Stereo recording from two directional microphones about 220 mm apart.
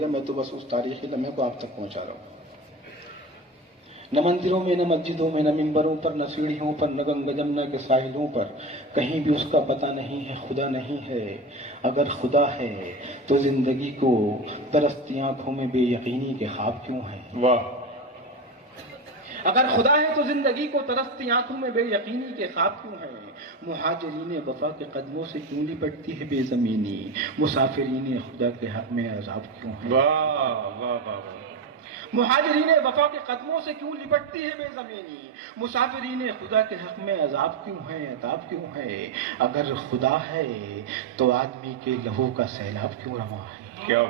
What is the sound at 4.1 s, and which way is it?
A man's voice, 30° right (ahead or behind).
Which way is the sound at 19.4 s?
35° right (ahead or behind).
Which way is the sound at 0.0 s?
25° right (ahead or behind).